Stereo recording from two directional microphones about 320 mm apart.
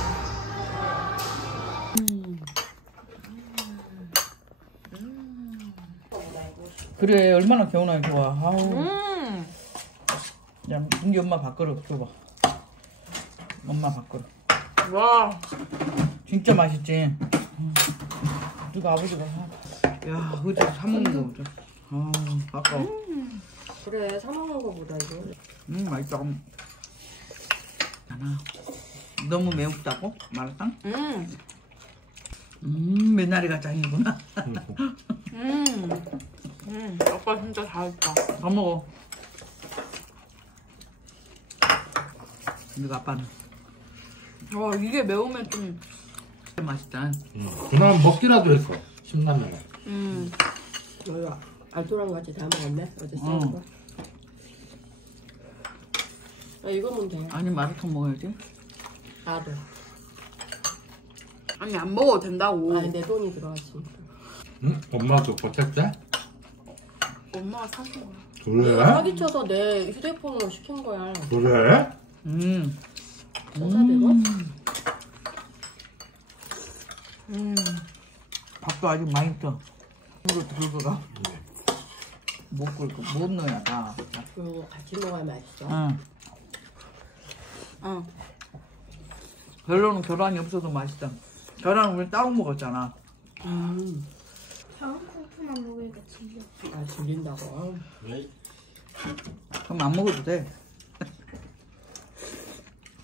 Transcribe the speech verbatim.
그래 얼마나 개운하게 좋아. 아우. 음. 야 민기 엄마 밥그릇 줘봐. 엄마 밥그릇. 와 진짜 맛있지. 누가 아버지가 야 어제 사 먹는 거 보자. 아 아까워. 음. 그래 사 먹는 거보다 이거. 음 맛있다. 하나. 너무 매운다고 마라탕? 음. 음 메나리가 짱이구나. 음. 음, 아빠 진짜 잘했다. 다 먹어. 이거 아빠는. 와, 이게 매우면 좀 맛있다. 음, 그나마 먹기라도 했어. 신라면에. 음. 너희가 알토랑 같이 다 먹었네? 어제 싸운 거? 아, 이거면 돼. 아니, 마라탕 먹어야지. 나도. 아니, 안 먹어도 된다고. 아니, 내 돈이 들어갔으니까. 응? 엄마도 버텼대? 엄마가 사준 거야. 그래? 사기쳐서 내 휴대폰으로 시킨 거야. 그래? 음. 천사대로? 음. 밥도 아직 많이 떠. 물을 들어가. 못 끓고 못 넣어야 다. 그리고 같이 먹어야 맛있어. 응. 응. 별로는 계란이 없어도 맛있다. 계란은 우리 따로 먹었잖아. 음. 다음 콩쿠만 먹으니까 질려. 아 질린다고? 왜? 그럼 안 먹어도 돼.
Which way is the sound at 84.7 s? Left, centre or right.
Right.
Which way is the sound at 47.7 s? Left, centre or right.
Right.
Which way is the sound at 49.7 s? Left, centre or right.
Centre.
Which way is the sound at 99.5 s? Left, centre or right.
Centre.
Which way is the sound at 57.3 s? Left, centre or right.
Centre.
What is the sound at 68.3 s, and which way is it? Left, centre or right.
A woman's voice, right.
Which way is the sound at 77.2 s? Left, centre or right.
Centre.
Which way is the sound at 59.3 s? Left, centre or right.
Centre.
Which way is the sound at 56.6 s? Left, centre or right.
Centre.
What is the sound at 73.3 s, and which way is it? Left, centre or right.
Speech, centre.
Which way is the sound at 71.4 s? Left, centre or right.
Right.